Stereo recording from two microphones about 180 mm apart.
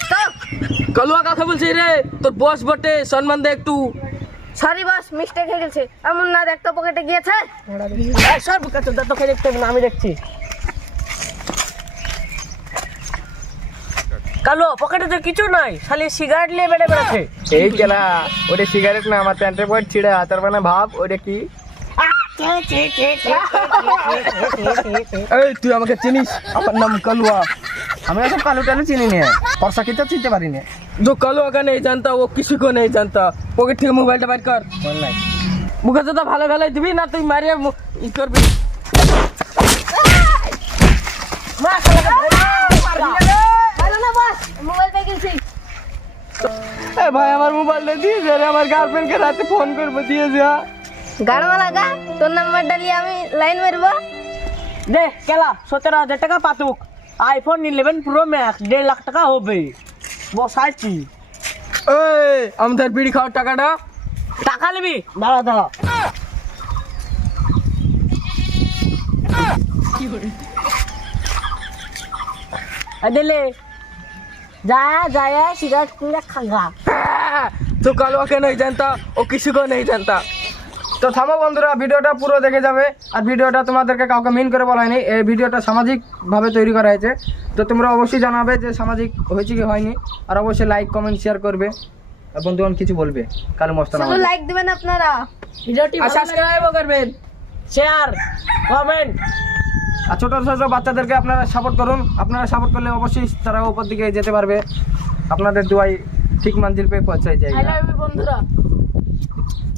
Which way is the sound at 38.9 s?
Centre (ahead or behind).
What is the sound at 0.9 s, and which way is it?
A man's voice, 5° left (ahead or behind).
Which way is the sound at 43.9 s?
20° left (ahead or behind).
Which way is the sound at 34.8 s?
10° right (ahead or behind).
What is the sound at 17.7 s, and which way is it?
Speech, 20° left (ahead or behind).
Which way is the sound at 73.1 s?
20° left (ahead or behind).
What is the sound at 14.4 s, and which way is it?
A man's voice, centre (ahead or behind).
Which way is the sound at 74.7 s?
20° left (ahead or behind).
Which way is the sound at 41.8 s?
Centre (ahead or behind).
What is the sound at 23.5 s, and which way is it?
Speech, centre (ahead or behind).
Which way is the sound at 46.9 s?
5° left (ahead or behind).